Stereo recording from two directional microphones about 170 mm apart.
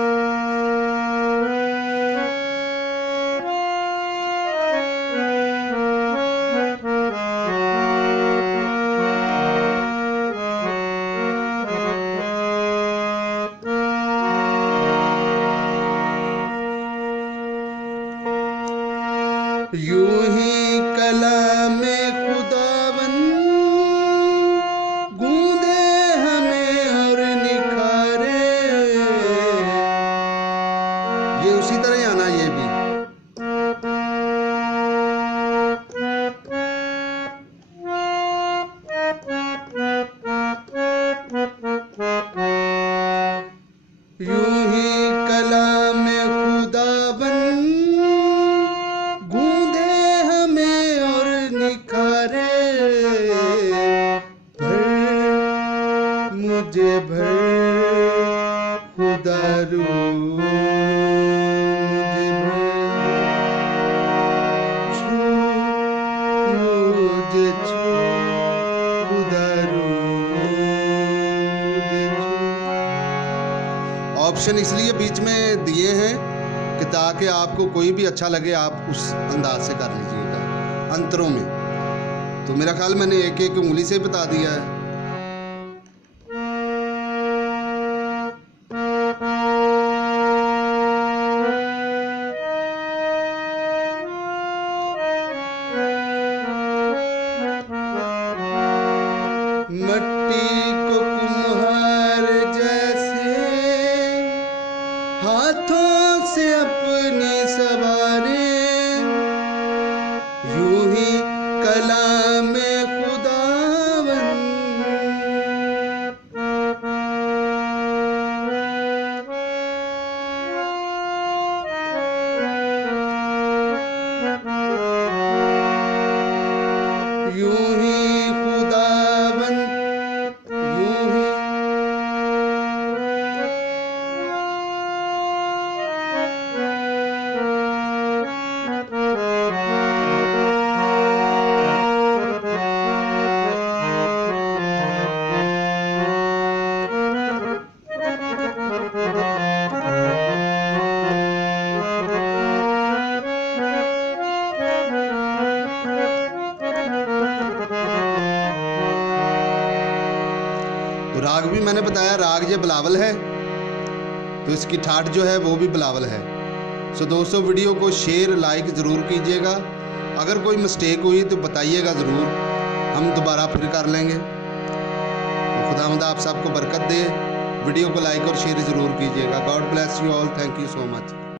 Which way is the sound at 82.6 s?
90° right.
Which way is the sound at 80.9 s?
85° right.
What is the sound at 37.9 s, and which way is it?
Accordion, 25° left (ahead or behind).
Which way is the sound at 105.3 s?
75° right (ahead or behind).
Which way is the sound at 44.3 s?
75° right (ahead or behind).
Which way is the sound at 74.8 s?
90° right.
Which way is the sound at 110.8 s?
80° right.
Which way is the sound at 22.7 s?
85° right.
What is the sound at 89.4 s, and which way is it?
Music, 5° left (ahead or behind).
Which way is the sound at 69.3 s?
90° right.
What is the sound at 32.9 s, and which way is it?
Organ, centre (ahead or behind).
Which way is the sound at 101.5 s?
80° right.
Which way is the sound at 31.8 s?
75° right (ahead or behind).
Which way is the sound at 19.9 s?
80° right.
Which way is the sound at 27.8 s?
80° right.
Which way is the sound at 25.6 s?
75° right (ahead or behind).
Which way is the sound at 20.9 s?
75° right (ahead or behind).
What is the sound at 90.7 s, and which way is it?
Music, centre (ahead or behind).